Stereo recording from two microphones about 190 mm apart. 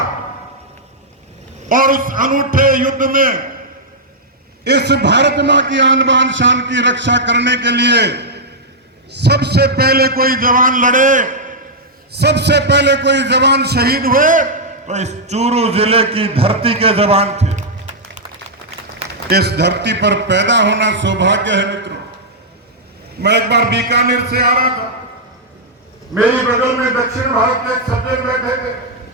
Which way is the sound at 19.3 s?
60° right (ahead or behind).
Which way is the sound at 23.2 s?
60° right (ahead or behind).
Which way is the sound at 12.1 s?
60° right (ahead or behind).